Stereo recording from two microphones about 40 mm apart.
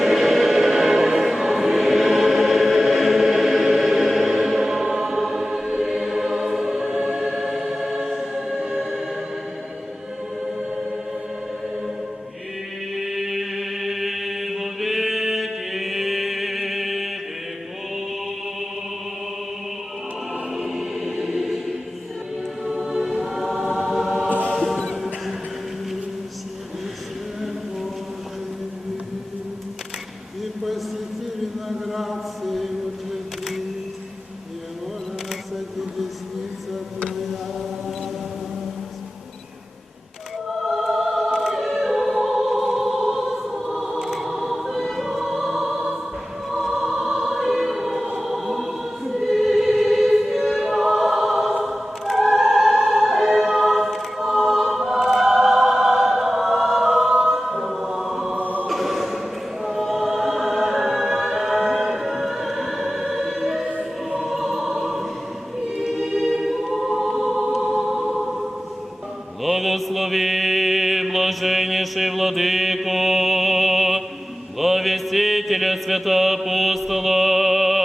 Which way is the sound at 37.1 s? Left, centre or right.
Centre.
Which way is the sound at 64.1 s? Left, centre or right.
Centre.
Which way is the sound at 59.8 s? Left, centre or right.
Centre.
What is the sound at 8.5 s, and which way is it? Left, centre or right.
Music, right.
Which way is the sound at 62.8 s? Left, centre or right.
Centre.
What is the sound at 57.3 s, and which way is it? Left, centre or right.
Music, centre.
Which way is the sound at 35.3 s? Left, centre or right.
Centre.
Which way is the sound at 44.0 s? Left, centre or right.
Centre.